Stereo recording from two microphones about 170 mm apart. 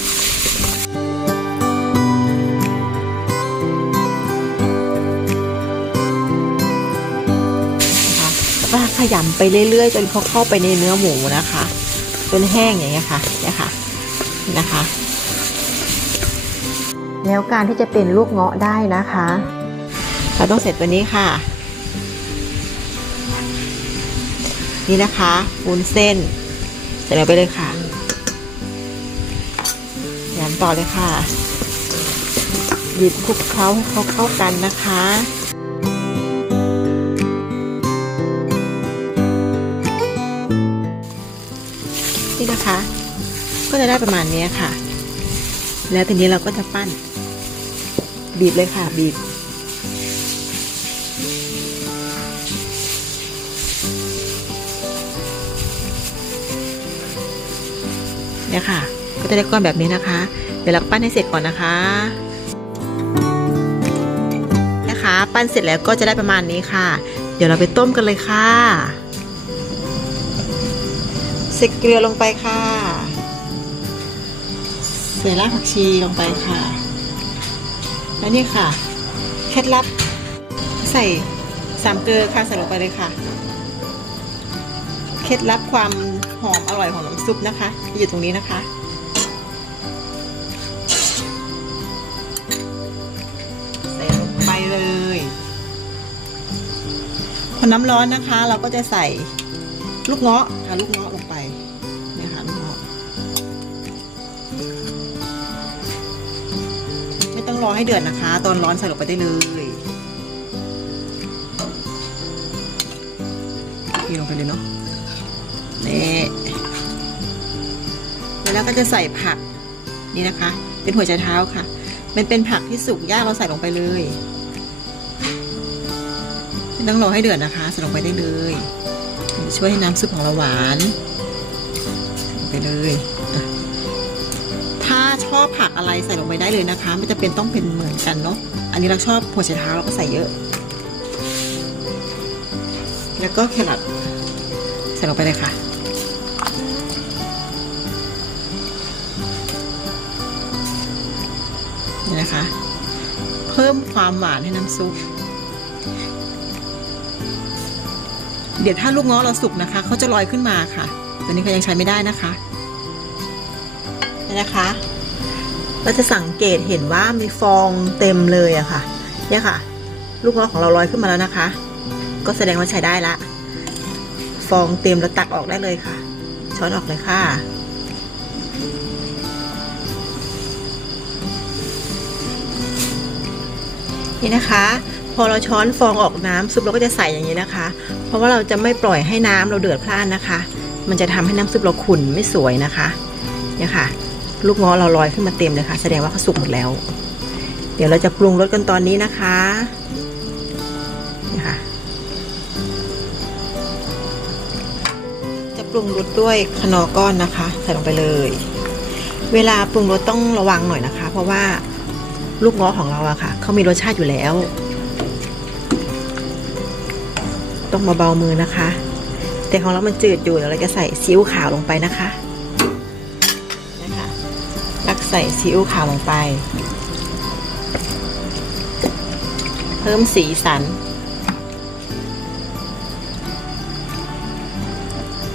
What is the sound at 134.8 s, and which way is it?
Speech, 45° right (ahead or behind).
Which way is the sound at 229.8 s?
10° right (ahead or behind).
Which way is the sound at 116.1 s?
55° right (ahead or behind).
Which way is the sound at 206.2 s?
Centre (ahead or behind).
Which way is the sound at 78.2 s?
35° right (ahead or behind).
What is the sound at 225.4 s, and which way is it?
Speech, 10° right (ahead or behind).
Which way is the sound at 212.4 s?
10° right (ahead or behind).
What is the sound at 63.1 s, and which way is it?
Music, centre (ahead or behind).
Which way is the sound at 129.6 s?
65° right (ahead or behind).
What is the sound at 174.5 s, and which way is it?
A woman's voice, 20° right (ahead or behind).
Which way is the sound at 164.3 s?
Centre (ahead or behind).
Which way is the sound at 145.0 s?
55° right (ahead or behind).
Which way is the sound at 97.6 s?
45° right (ahead or behind).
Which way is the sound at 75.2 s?
40° right (ahead or behind).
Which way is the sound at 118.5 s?
55° right (ahead or behind).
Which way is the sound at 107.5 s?
45° right (ahead or behind).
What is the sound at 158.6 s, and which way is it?
Speech, 60° right (ahead or behind).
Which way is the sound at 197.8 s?
10° right (ahead or behind).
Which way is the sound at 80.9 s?
50° right (ahead or behind).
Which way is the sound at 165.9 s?
10° right (ahead or behind).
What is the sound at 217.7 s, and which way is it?
Speech, 10° right (ahead or behind).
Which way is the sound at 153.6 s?
60° right (ahead or behind).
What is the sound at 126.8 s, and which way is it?
Speech, 60° right (ahead or behind).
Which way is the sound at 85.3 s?
45° right (ahead or behind).